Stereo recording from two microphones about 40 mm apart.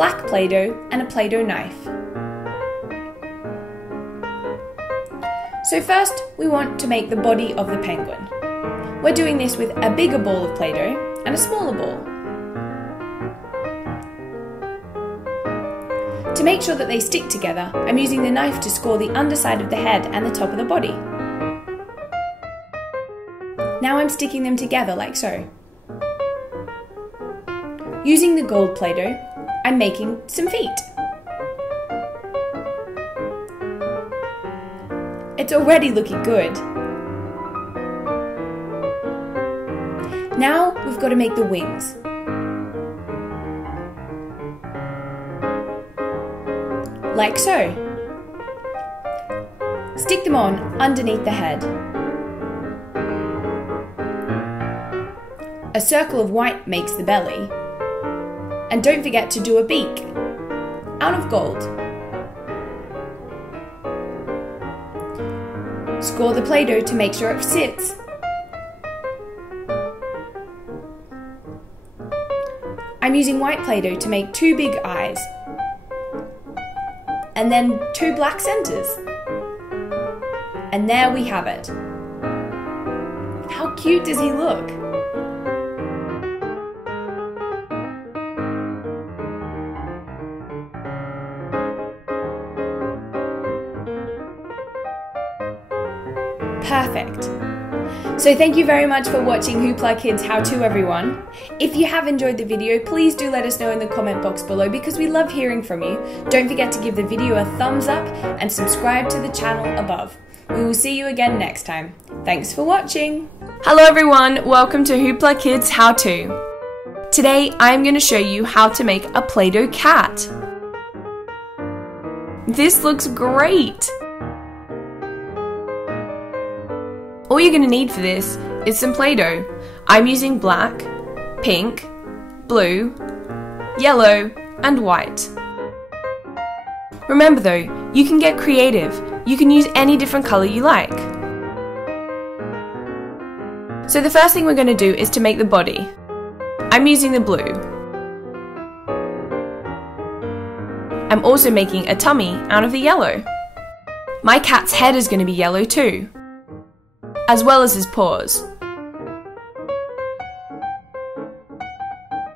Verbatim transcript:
black Play-Doh and a Play-Doh knife. So first, we want to make the body of the penguin. We're doing this with a bigger ball of Play-Doh and a smaller ball. To make sure that they stick together, I'm using the knife to score the underside of the head and the top of the body. Now I'm sticking them together like so. Using the gold Play-Doh, I'm making some feet. It's already looking good. Now we've got to make the wings. Like so. Stick them on underneath the head. A circle of white makes the belly. And don't forget to do a beak, out of gold. Score the Play-Doh to make sure it sits. I'm using white Play-Doh to make two big eyes. And then two black centers. And there we have it. How cute does he look? Perfect. So thank you very much for watching Hoopla Kids How To, everyone. If you have enjoyed the video, please do let us know in the comment box below because we love hearing from you. Don't forget to give the video a thumbs up and subscribe to the channel above. We will see you again next time. Thanks for watching. Hello everyone, welcome to Hoopla Kids How To. Today I'm going to show you how to make a Play-Doh cat. This looks great! All you're going to need for this is some Play-Doh. I'm using black, pink, blue, yellow, and white. Remember though, you can get creative. You can use any different color you like. So the first thing we're going to do is to make the body. I'm using the blue. I'm also making a tummy out of the yellow. My cat's head is going to be yellow too, as well as his paws.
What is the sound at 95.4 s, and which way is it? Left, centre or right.
Music, right.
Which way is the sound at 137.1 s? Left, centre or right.
Centre.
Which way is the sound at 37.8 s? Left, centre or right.
Centre.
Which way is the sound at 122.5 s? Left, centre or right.
Centre.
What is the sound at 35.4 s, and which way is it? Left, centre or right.
A woman's voice, centre.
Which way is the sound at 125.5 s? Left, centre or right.
Right.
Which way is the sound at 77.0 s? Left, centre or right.
Centre.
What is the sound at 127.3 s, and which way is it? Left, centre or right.
A woman's voice, centre.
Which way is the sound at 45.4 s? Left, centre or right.
Centre.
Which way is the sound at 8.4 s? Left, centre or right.
Centre.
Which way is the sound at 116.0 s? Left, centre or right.
Centre.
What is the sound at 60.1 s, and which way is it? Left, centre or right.
Music, centre.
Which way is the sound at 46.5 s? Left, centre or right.
Centre.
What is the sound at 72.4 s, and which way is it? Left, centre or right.
Speech, centre.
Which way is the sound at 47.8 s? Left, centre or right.
Centre.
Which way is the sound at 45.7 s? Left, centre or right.
Right.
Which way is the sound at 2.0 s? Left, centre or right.
Centre.